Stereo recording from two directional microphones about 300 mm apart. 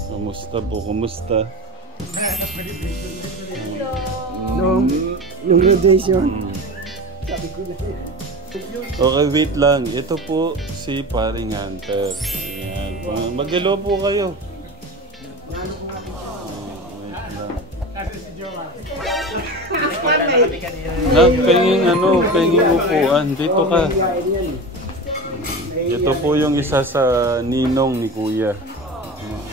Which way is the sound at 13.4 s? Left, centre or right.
Centre.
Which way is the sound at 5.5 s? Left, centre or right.
Right.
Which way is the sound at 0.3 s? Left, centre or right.
Centre.